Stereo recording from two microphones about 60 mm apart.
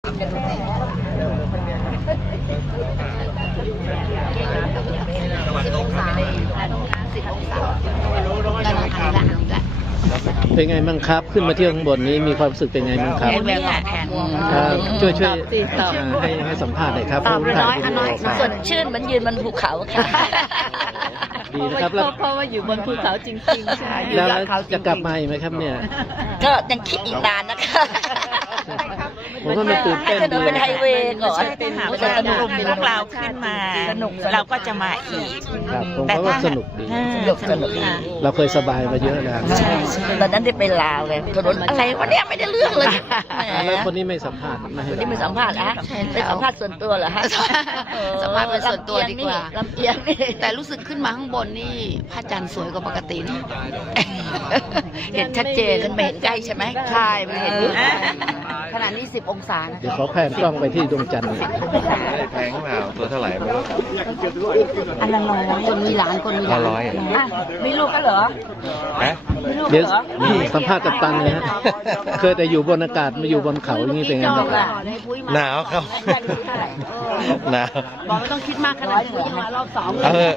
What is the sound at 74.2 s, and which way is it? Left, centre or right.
A woman's voice, left.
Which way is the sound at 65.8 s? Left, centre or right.
Left.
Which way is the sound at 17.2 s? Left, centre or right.
Left.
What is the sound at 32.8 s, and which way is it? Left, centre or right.
Speech, centre.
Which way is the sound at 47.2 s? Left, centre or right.
Centre.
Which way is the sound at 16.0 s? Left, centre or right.
Centre.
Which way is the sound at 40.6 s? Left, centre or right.
Centre.